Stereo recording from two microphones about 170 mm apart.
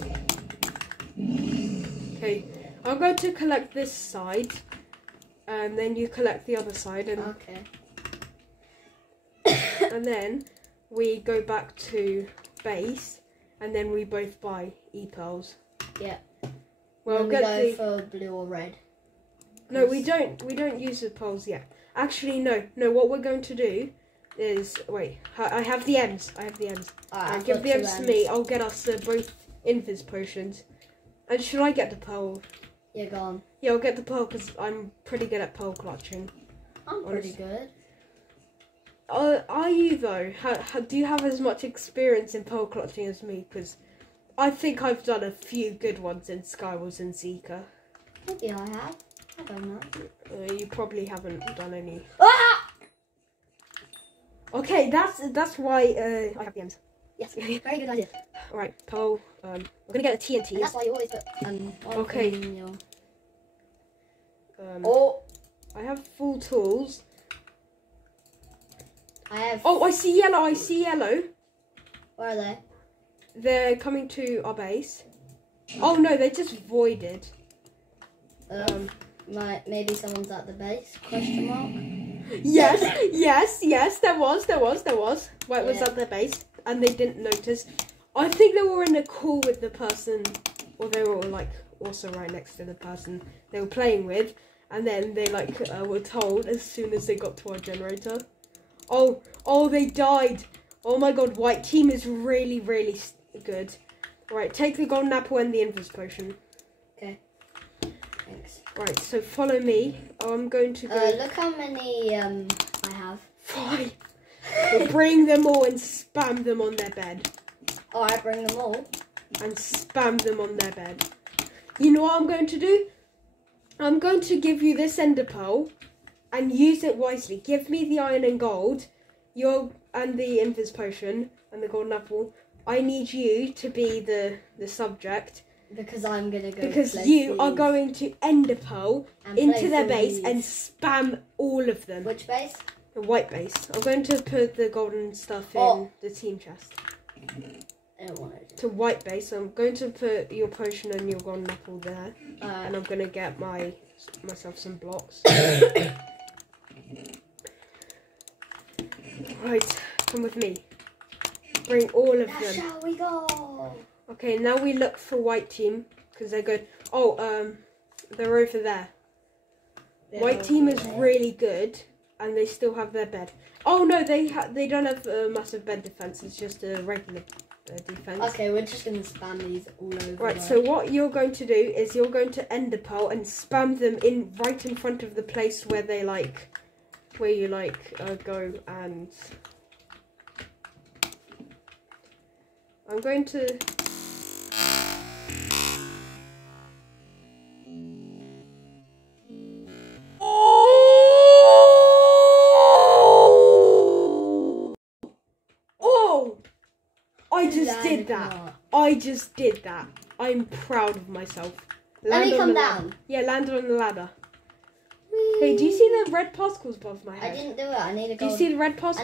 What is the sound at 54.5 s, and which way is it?
A woman's voice, 5° right (ahead or behind).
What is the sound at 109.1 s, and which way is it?
Typing, 10° right (ahead or behind).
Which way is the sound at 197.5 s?
10° left (ahead or behind).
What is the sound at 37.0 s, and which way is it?
Speech, 10° right (ahead or behind).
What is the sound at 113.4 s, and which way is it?
Speech, 5° right (ahead or behind).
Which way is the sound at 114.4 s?
10° left (ahead or behind).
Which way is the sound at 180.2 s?
10° right (ahead or behind).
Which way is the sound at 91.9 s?
10° right (ahead or behind).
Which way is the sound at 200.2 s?
10° right (ahead or behind).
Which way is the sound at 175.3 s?
10° right (ahead or behind).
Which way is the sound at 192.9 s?
10° right (ahead or behind).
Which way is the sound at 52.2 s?
10° left (ahead or behind).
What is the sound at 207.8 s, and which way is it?
Speech, 10° right (ahead or behind).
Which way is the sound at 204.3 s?
35° right (ahead or behind).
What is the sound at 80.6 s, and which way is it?
Speech, 10° left (ahead or behind).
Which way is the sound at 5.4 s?
10° right (ahead or behind).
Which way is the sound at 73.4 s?
10° right (ahead or behind).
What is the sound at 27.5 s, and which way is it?
Speech, 10° right (ahead or behind).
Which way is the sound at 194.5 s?
50° left (ahead or behind).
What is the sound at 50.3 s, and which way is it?
A woman's voice, 10° right (ahead or behind).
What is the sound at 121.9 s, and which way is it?
A woman's voice, 10° right (ahead or behind).